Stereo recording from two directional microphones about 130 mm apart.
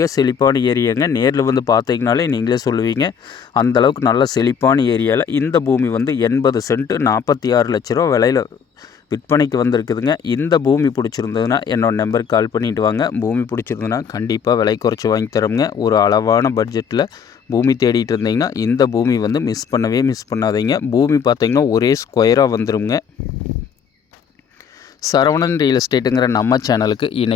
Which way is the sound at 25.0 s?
30° left (ahead or behind).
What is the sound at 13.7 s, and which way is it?
Speech, 20° left (ahead or behind).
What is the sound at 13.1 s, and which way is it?
Speech, 15° left (ahead or behind).